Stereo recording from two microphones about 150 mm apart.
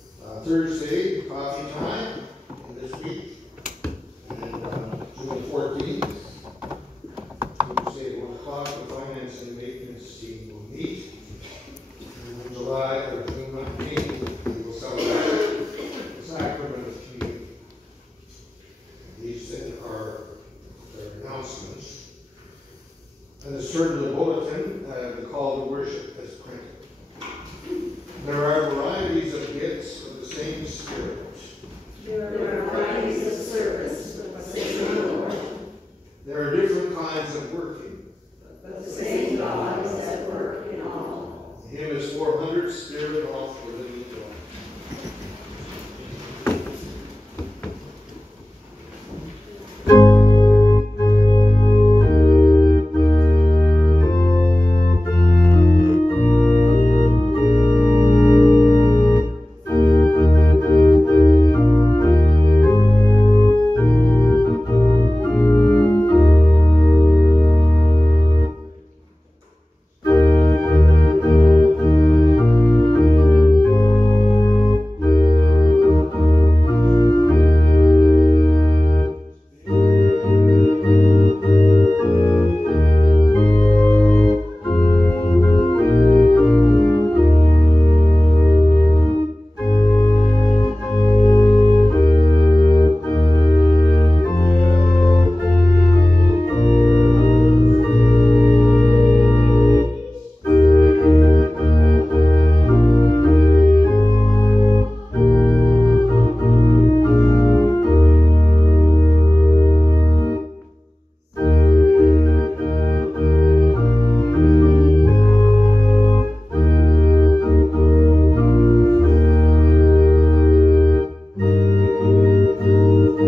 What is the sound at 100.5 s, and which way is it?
Organ, 30° left (ahead or behind).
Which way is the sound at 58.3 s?
20° left (ahead or behind).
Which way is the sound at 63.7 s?
15° left (ahead or behind).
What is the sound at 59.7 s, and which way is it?
Organ, 20° left (ahead or behind).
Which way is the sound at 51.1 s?
30° left (ahead or behind).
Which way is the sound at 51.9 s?
20° left (ahead or behind).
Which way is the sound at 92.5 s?
25° left (ahead or behind).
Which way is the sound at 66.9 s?
5° left (ahead or behind).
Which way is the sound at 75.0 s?
25° left (ahead or behind).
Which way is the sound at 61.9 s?
15° left (ahead or behind).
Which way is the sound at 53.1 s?
10° left (ahead or behind).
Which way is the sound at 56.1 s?
10° left (ahead or behind).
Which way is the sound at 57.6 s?
20° left (ahead or behind).